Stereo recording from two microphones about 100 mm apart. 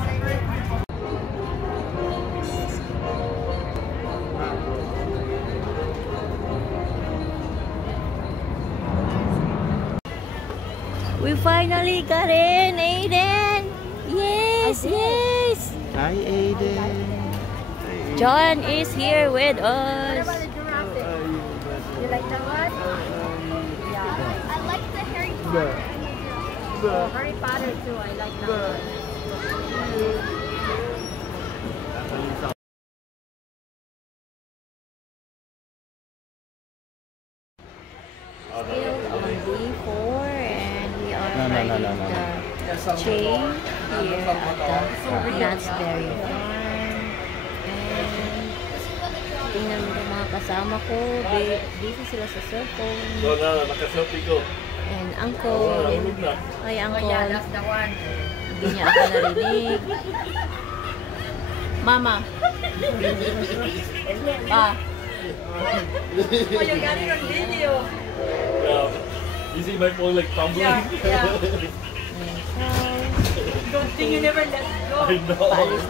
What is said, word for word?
We finally got in, Aiden! Yes, yes! Hi, Aiden! John is here with us. You like that one? Yeah. I like the Harry Potter. Oh, Harry Potter too, I like that one. Still on day four and we are no, riding no, no, no, no. the chain here at the Knott's Berry Farm. And tingnan mo yung mga kasama ko, busy sila sa cellphone. No, no, no, naka-selfie ko. And uncle, ay uncle, hindi niya ako narinig. Mama. Pa. Oh, you got it on video. Yeah. You see my phone like tumbling? Yeah, yeah. Good thing you never let go. I know.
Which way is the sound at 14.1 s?
20° right (ahead or behind).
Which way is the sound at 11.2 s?
20° right (ahead or behind).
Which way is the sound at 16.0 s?
60° left (ahead or behind).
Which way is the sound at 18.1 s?
Centre (ahead or behind).